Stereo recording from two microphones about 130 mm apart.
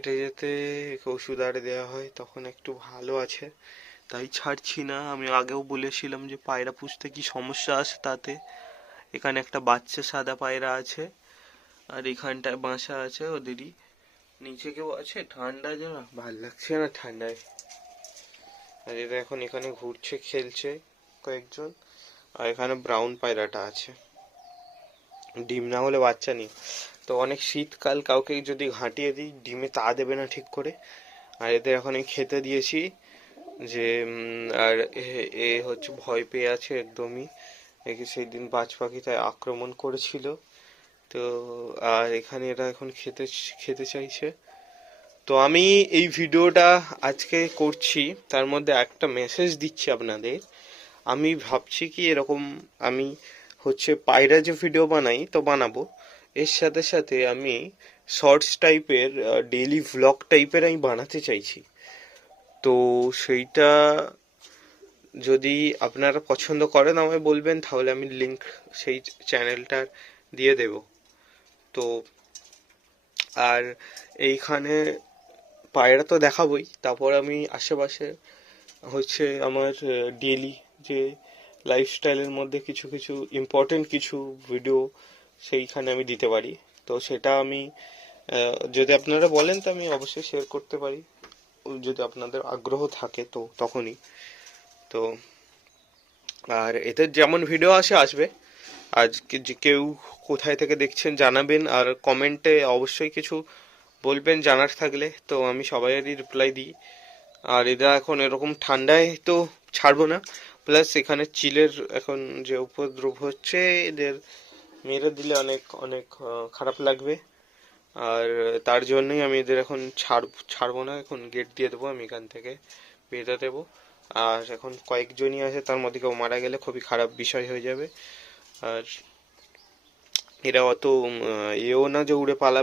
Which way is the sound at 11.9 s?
Centre (ahead or behind).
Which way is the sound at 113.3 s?
15° left (ahead or behind).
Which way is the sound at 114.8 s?
30° left (ahead or behind).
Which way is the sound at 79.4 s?
50° left (ahead or behind).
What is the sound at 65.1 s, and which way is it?
Speech, 15° right (ahead or behind).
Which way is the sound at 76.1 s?
15° left (ahead or behind).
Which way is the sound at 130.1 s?
5° left (ahead or behind).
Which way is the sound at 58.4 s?
20° left (ahead or behind).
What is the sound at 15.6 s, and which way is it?
Speech, 35° left (ahead or behind).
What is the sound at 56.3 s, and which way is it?
Speech, 10° right (ahead or behind).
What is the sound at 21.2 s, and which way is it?
Speech, 30° left (ahead or behind).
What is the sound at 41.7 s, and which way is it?
Speech, 10° left (ahead or behind).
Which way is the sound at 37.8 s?
20° left (ahead or behind).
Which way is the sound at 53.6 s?
40° left (ahead or behind).